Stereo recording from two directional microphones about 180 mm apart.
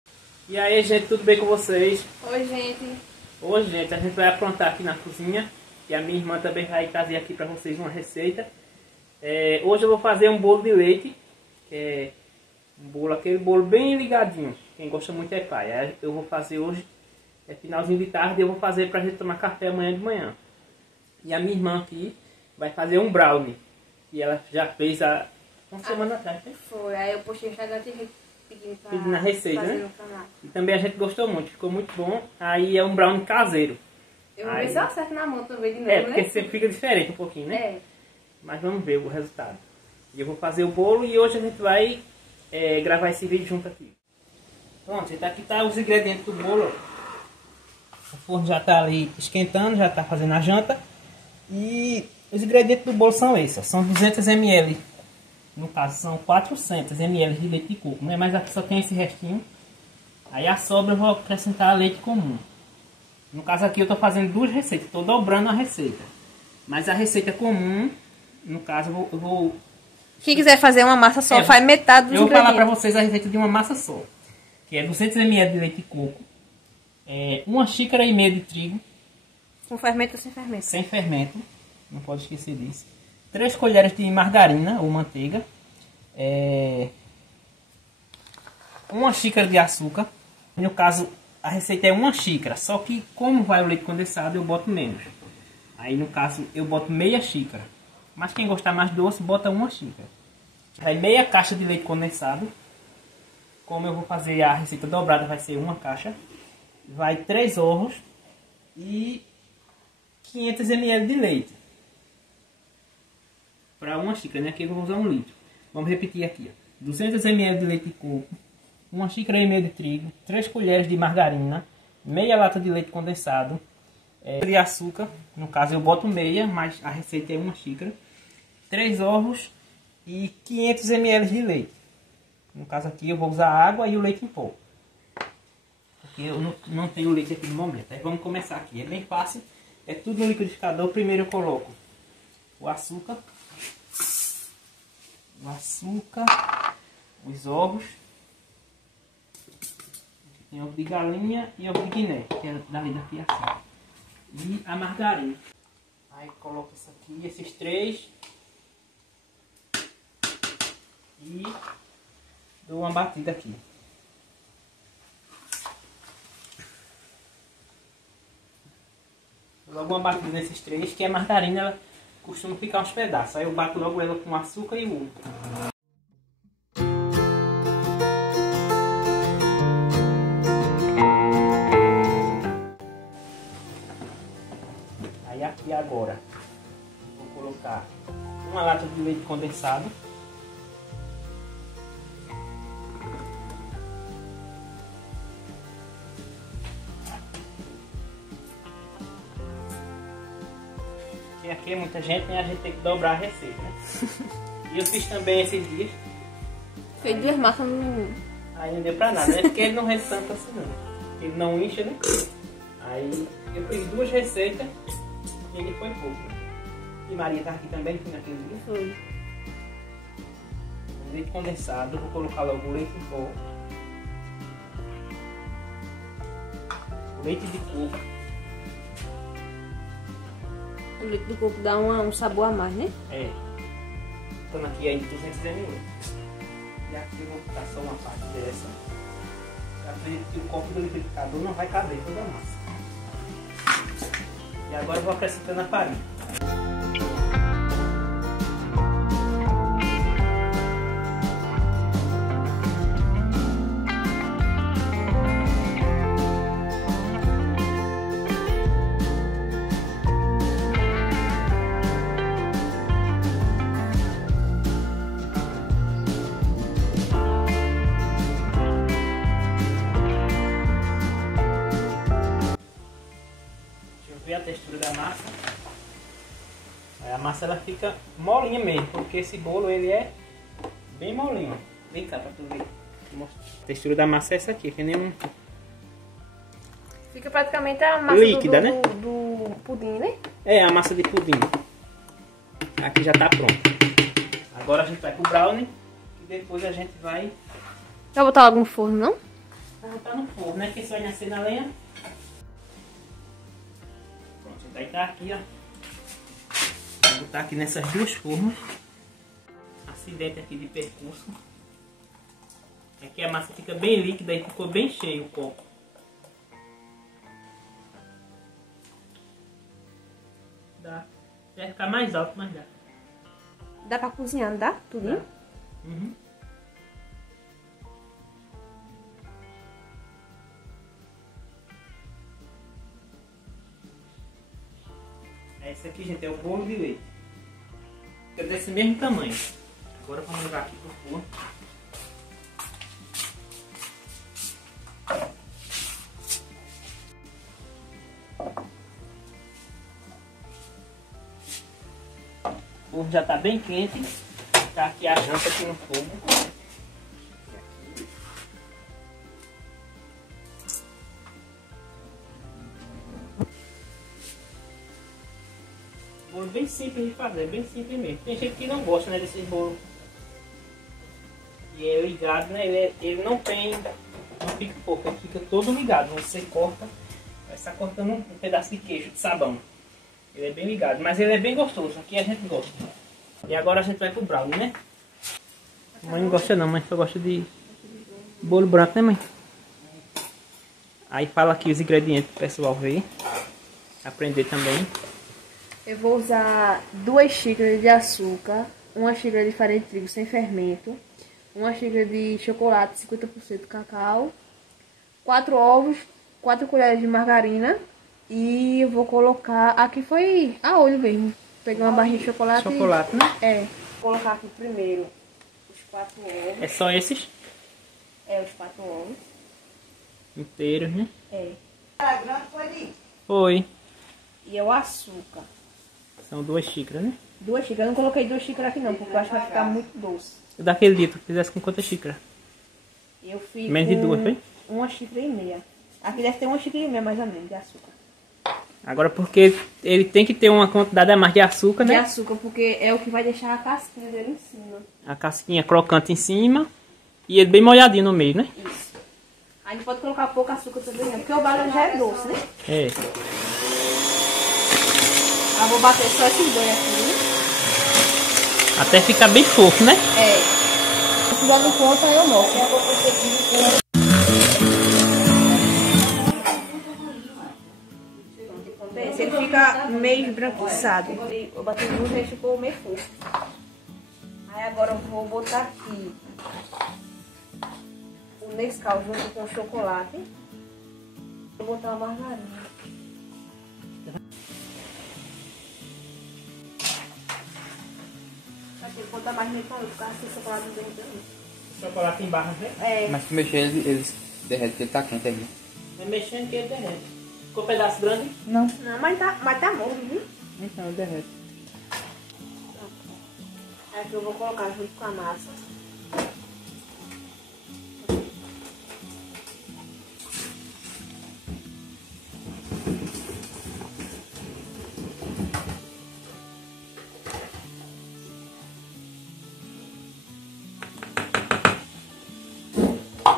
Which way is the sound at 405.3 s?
60° right (ahead or behind).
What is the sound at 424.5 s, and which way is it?
Speech, 40° right (ahead or behind).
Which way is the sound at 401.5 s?
60° right (ahead or behind).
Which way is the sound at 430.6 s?
Centre (ahead or behind).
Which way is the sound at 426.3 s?
10° right (ahead or behind).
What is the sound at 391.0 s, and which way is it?
Speech, centre (ahead or behind).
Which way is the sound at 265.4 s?
Centre (ahead or behind).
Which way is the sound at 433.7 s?
5° right (ahead or behind).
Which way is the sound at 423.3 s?
Centre (ahead or behind).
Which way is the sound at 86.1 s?
20° right (ahead or behind).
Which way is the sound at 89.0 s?
15° right (ahead or behind).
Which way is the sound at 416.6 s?
5° right (ahead or behind).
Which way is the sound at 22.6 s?
20° right (ahead or behind).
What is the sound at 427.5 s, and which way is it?
Speech, 35° right (ahead or behind).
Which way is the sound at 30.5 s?
10° right (ahead or behind).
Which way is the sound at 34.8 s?
10° left (ahead or behind).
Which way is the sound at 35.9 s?
10° right (ahead or behind).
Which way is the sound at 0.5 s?
15° right (ahead or behind).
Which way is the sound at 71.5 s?
5° left (ahead or behind).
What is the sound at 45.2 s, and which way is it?
Speech, 15° right (ahead or behind).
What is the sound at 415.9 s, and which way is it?
Speech, 55° right (ahead or behind).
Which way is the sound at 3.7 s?
15° right (ahead or behind).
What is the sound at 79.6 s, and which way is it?
A woman's voice, 10° left (ahead or behind).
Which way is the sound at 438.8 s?
Centre (ahead or behind).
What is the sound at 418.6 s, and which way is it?
Speech, 40° right (ahead or behind).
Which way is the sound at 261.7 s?
Centre (ahead or behind).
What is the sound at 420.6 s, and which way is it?
Speech, 5° right (ahead or behind).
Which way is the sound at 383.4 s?
Centre (ahead or behind).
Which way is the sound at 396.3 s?
55° right (ahead or behind).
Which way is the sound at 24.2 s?
20° right (ahead or behind).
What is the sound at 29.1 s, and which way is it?
Speech, 20° right (ahead or behind).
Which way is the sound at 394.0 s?
5° left (ahead or behind).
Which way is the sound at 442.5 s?
55° right (ahead or behind).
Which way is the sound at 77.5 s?
25° right (ahead or behind).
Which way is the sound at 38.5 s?
15° right (ahead or behind).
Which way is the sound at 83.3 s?
20° right (ahead or behind).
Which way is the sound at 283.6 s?
45° right (ahead or behind).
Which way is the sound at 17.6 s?
15° right (ahead or behind).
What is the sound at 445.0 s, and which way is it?
Speech, 5° right (ahead or behind).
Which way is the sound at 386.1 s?
10° left (ahead or behind).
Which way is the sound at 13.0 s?
15° right (ahead or behind).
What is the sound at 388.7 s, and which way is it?
Speech, 15° right (ahead or behind).